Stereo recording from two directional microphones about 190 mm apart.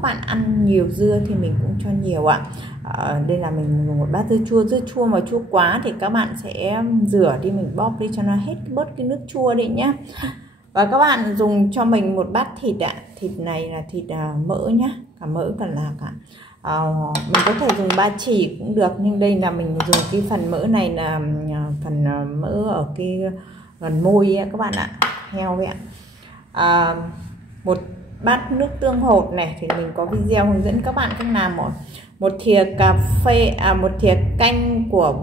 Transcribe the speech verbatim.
bạn ăn nhiều dưa thì mình cũng cho nhiều ạ. À, đây là mình dùng một bát dưa chua. Dưa chua mà chua quá thì các bạn sẽ rửa đi, mình bóp đi cho nó hết bớt cái nước chua đi nhá. Và các bạn dùng cho mình một bát thịt ạ. Thịt này là thịt uh, mỡ nhá, cả mỡ cả lạc ạ. Uh, mình có thể dùng ba chỉ cũng được, nhưng đây là mình dùng cái phần mỡ này là uh, phần uh, mỡ ở cái gần môi ấy, các bạn ạ, heo vậy ạ. Uh, một bát nước tương hột này thì mình có video hướng dẫn các bạn cách làm. Một một thìa cà phê, à, một thìa canh của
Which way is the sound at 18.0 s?
25° right (ahead or behind).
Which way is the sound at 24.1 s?
20° right (ahead or behind).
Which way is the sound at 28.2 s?
25° right (ahead or behind).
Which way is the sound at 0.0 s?
25° right (ahead or behind).